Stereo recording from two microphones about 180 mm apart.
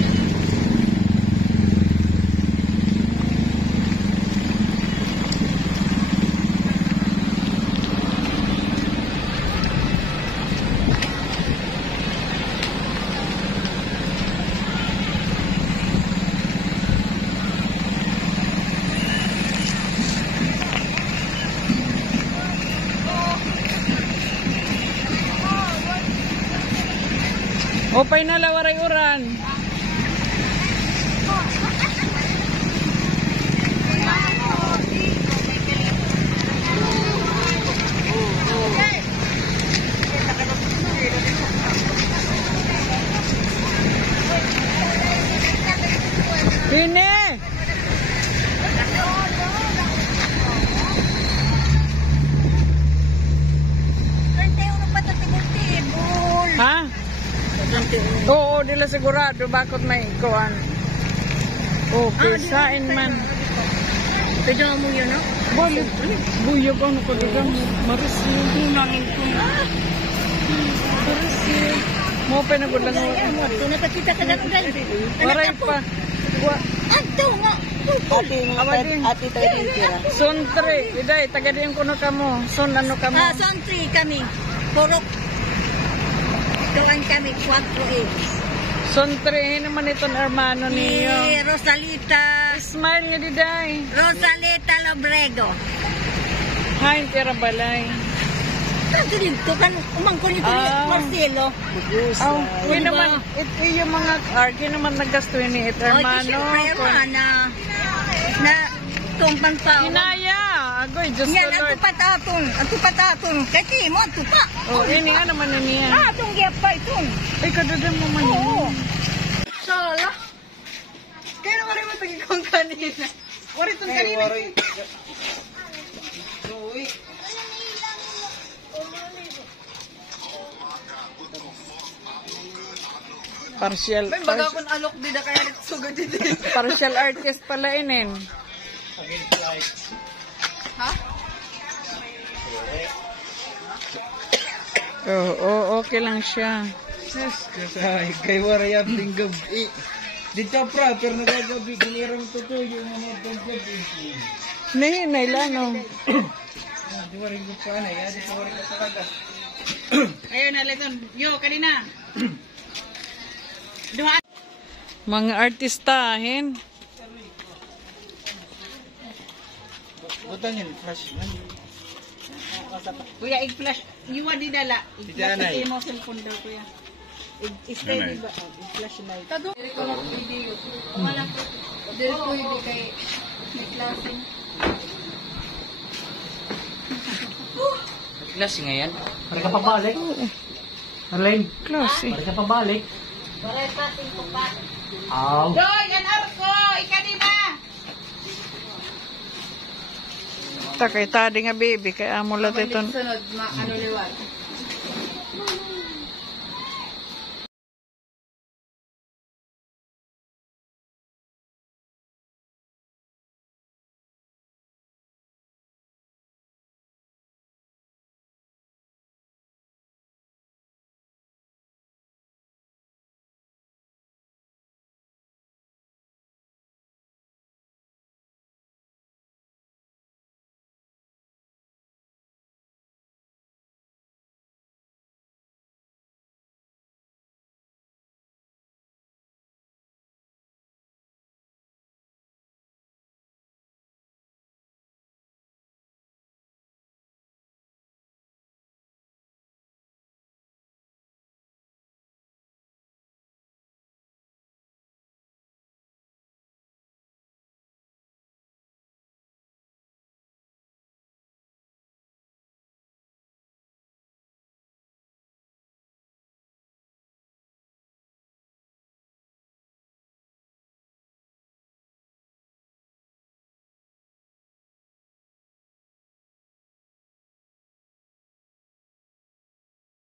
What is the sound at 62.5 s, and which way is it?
Speech, 20° right (ahead or behind).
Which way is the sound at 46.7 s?
15° right (ahead or behind).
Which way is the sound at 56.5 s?
25° right (ahead or behind).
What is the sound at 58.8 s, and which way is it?
Speech, 15° right (ahead or behind).